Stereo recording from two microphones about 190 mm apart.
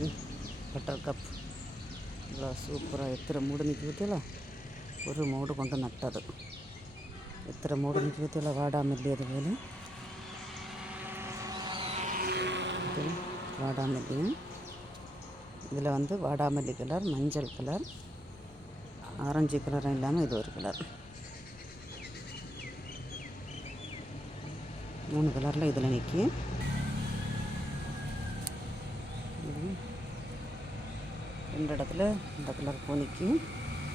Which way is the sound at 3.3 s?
5° right (ahead or behind).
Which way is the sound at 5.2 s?
15° right (ahead or behind).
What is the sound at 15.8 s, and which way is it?
Speech, 10° right (ahead or behind).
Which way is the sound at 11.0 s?
10° right (ahead or behind).